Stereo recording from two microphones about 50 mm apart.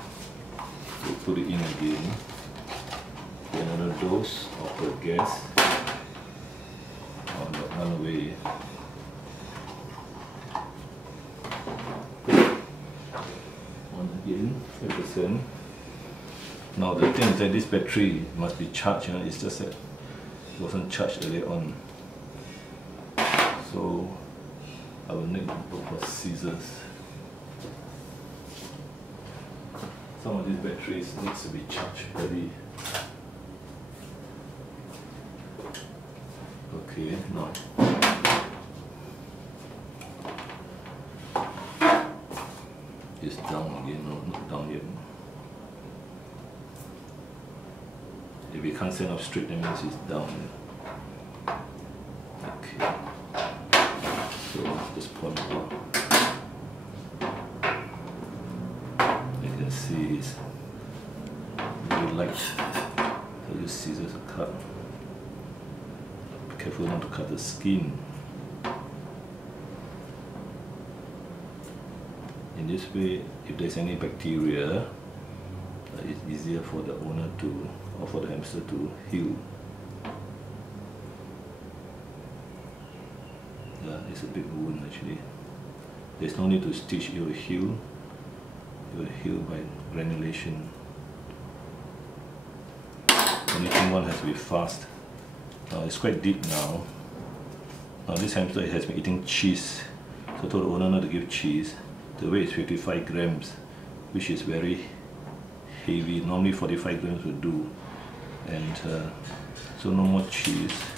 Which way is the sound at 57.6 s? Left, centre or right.
Centre.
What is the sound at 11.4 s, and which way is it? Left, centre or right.
Cupboard open or close, left.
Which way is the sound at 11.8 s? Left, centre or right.
Centre.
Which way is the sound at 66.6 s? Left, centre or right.
Centre.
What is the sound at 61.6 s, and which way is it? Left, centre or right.
Dishes, centre.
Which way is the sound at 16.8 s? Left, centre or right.
Left.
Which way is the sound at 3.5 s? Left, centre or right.
Centre.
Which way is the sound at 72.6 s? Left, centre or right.
Centre.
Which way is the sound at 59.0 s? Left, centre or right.
Centre.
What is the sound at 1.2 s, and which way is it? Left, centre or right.
Speech, centre.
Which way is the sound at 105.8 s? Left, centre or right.
Centre.